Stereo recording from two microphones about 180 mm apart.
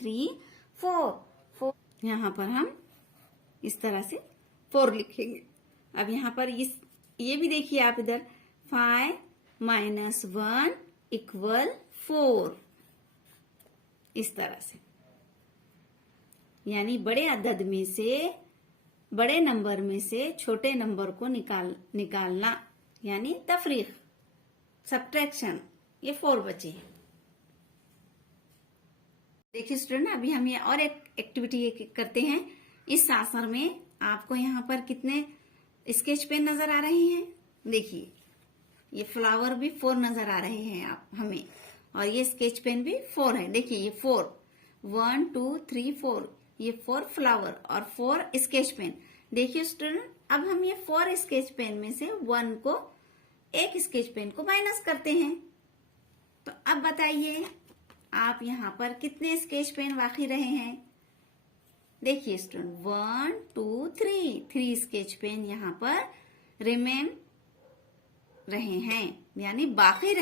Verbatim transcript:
Three four four. यहाँ पर हम इस तरह से फोर लिखेंगे। अब यहाँ पर इस ये भी देखिए आप इधर, five minus one equal four, इस तरह से। यानी बड़े अदद में से, बड़े नंबर में से छोटे नंबर को निकाल निकालना यानी तफरीक, सब्ट्रैक्शन। ये फोर बचे हैं। देखिए स्टूडेंट, अभी हम ये और एक एक्टिविटी करते हैं। इस आंसर में आपको यहाँ पर कितने स्केच पेन नजर आ रहे हैं? देखिए ये फ्लावर भी फोर नजर आ रहे हैं आप हमें, और ये स्केच पेन भी फोर है। देखिए ये four, one two three four, ये फोर फ्लावर और फोर स्केच पेन। देखिए स्टूडेंट, अब हम ये फोर स्केच पेन में से वन को, एक स्केच पेन को माइनस करते हैं। तो अब बताइए आप यहाँ पर कितने स्केच पेन बाकी रहे हैं? देखिए student, one two three, three sketch pen यहाँ पर रिमेन रहे हैं, यानी बाकी रहे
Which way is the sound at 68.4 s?
60° left (ahead or behind).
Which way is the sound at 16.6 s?
35° left (ahead or behind).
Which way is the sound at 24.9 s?
55° left (ahead or behind).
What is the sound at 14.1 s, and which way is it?
Speech, 35° left (ahead or behind).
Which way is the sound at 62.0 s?
65° left (ahead or behind).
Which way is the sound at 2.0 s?
40° left (ahead or behind).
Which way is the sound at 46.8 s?
65° left (ahead or behind).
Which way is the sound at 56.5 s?
60° left (ahead or behind).